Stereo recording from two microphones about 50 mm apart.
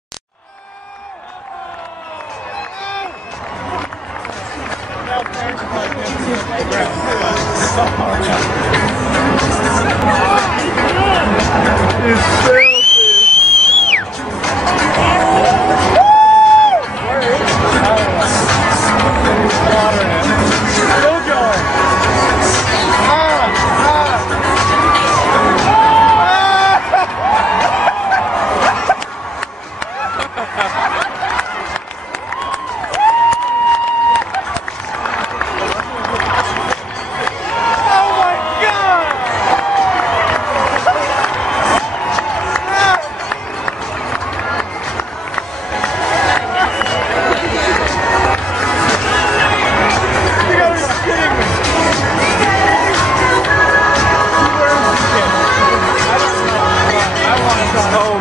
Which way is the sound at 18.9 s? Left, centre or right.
Left.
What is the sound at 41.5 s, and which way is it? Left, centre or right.
Music, centre.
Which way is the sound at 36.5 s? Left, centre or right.
Centre.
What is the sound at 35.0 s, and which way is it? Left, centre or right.
Run, left.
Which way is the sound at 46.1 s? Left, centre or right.
Centre.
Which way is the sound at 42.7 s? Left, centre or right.
Centre.